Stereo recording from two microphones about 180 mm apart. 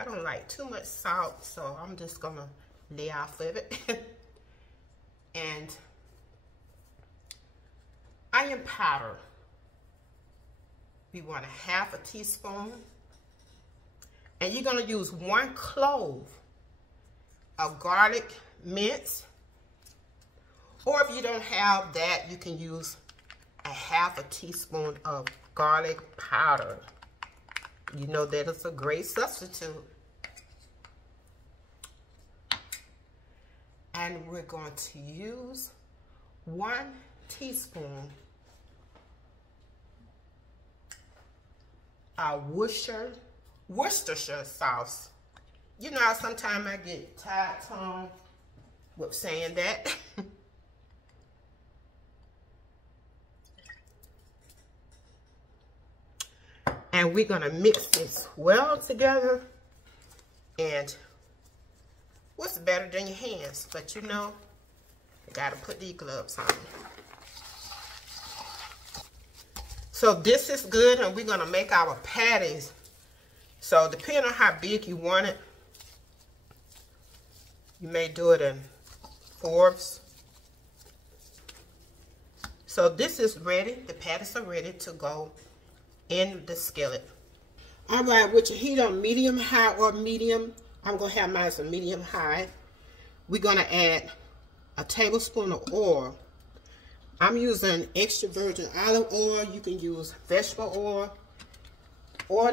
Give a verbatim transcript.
I don't like too much salt, so I'm just gonna lay off of it. And onion powder, we want a half a teaspoon. And you're gonna use one clove of garlic mince. Or if you don't have that, you can use a half a teaspoon of garlic powder. You know that it's a great substitute. And we're going to use one teaspoon of Worcestershire, Worcestershire sauce. You know, sometimes I get tired tongue with saying that. And we're gonna mix this well together. And what's better than your hands? But you know, you gotta put these gloves on. So this is good, and we're gonna make our patties. So depending on how big you want it, you may do it in fourths. So this is ready. The patties are ready to go in the skillet. All right, with your heat on medium, high, or medium, I'm gonna have mine on medium high. We're gonna add a tablespoon of oil. I'm using extra virgin olive oil. You can use vegetable oil.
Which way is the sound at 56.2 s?
5° right (ahead or behind).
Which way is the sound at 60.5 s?
Centre (ahead or behind).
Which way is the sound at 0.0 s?
5° left (ahead or behind).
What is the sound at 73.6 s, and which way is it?
A woman's voice, centre (ahead or behind).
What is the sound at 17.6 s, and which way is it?
A woman's voice, 5° left (ahead or behind).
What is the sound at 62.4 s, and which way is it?
A woman's voice, centre (ahead or behind).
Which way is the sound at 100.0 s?
15° right (ahead or behind).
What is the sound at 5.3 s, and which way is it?
Speech, 5° left (ahead or behind).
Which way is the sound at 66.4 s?
10° right (ahead or behind).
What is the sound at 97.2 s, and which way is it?
Speech, 15° right (ahead or behind).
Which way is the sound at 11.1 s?
10° left (ahead or behind).